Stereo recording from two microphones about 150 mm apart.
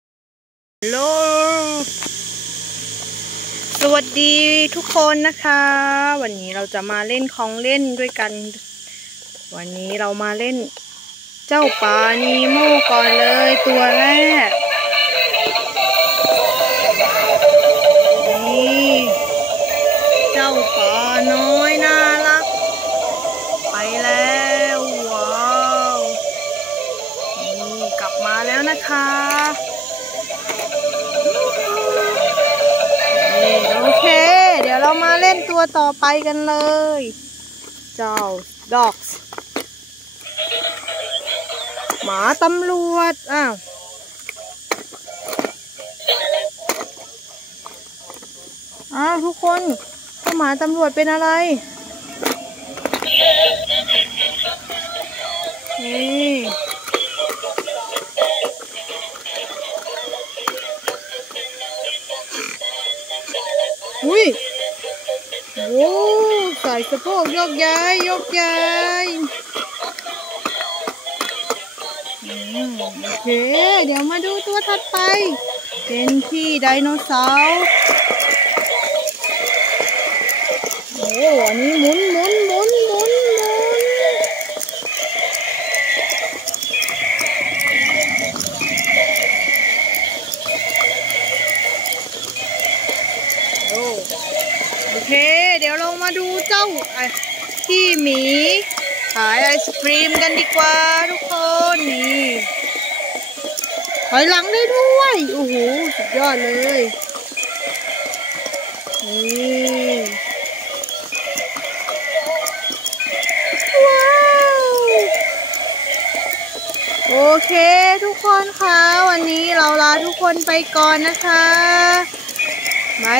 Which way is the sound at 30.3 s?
15° left (ahead or behind).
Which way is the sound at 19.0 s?
45° right (ahead or behind).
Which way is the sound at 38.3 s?
10° right (ahead or behind).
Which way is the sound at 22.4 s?
15° right (ahead or behind).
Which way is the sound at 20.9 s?
5° right (ahead or behind).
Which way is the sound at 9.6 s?
Centre (ahead or behind).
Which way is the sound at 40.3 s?
20° left (ahead or behind).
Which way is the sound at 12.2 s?
15° left (ahead or behind).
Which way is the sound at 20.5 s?
35° right (ahead or behind).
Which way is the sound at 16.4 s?
5° left (ahead or behind).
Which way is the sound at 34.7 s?
5° left (ahead or behind).